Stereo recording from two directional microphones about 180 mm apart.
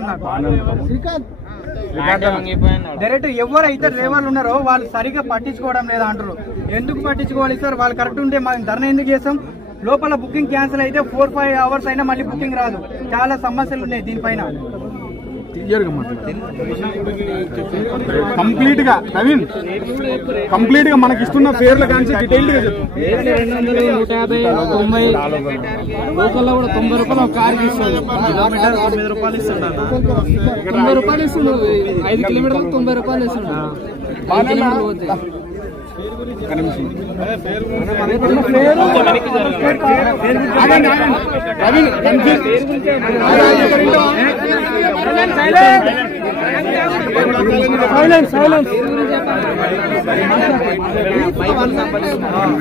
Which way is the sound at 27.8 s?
30° right (ahead or behind).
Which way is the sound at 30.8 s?
30° right (ahead or behind).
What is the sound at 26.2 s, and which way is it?
Speech, 25° right (ahead or behind).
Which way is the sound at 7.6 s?
20° right (ahead or behind).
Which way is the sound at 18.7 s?
Centre (ahead or behind).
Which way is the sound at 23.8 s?
25° right (ahead or behind).